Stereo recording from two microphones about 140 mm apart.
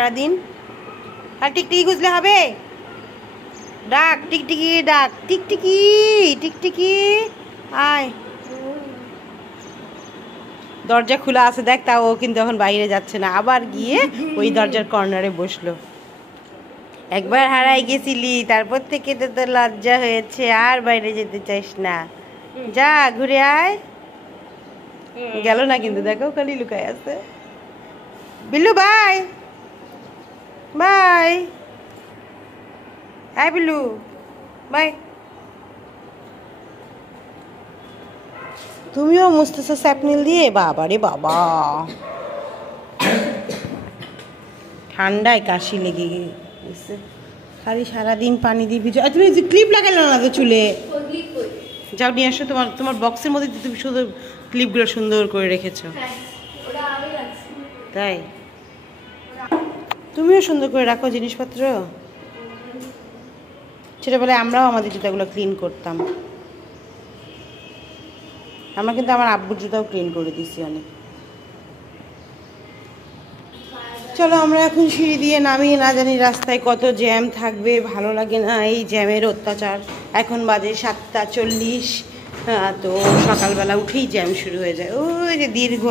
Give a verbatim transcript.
সারাদিন আর টিকটিকি খুঁজলে হবে? ডাক টিকটিকি, ডাক টিকটিকি, টিকটিকি আয়। দরজা খোলা আছে দেখ, তাও ও কিন্তু এখন বাইরে যাচ্ছে না, আবার গিয়ে ওই দরজার কর্নারে বসলো। একবার হারাই গেছিলি, তারপর থেকে তো তোর লজ্জা হয়েছে, আর বাইরে যেতে চাইস না। যা ঘুরে আয়। গেল না কিন্তু, দেখো খালি লুকায় আছে। বিল্লু বাই বাই, আয় বিল্লু বাই। তুমিও মুছতেছো স্যাপনিল দিয়ে? বাবা রে বাবা, ঠান্ডায় কাশি লেগে গেছে। খালি সারাদিন পানি দিয়ে ভিজো। তুমি ক্লিপ লাগালে না তো চুলে? যাও নিয়ে আসো, তোমার তোমার বক্সের মধ্যে তুমি সুন্দর ক্লিপগুলো সুন্দর করে রেখেছো। তাই তুমিও সুন্দর করে রাখো জিনিসপত্র। ছোটবেলায় আমরাও আমাদের জুতাগুলো ক্লিন করতাম। আমরা কিন্তু আমার আব্বুর জুতাও ক্লিন করে দিছি অনেক। চলো আমরা এখন সিঁড়ি দিয়ে নামি। না জানি রাস্তায় কত জ্যাম থাকবে, ভালো লাগে না এই জ্যামের অত্যাচার। এখন বাজে সাতটা চল্লিশ, তো সকালবেলা উঠেই জ্যাম শুরু হয়ে যায়। ওই যে দীর্ঘ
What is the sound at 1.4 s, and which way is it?
Speech, 5° left (ahead or behind).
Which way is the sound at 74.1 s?
20° right (ahead or behind).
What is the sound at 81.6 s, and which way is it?
A woman's voice, 30° right (ahead or behind).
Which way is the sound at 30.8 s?
10° right (ahead or behind).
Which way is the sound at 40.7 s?
35° right (ahead or behind).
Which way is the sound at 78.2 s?
40° right (ahead or behind).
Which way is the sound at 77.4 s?
25° right (ahead or behind).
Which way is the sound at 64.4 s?
15° right (ahead or behind).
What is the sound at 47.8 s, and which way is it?
A woman's voice, 90° right.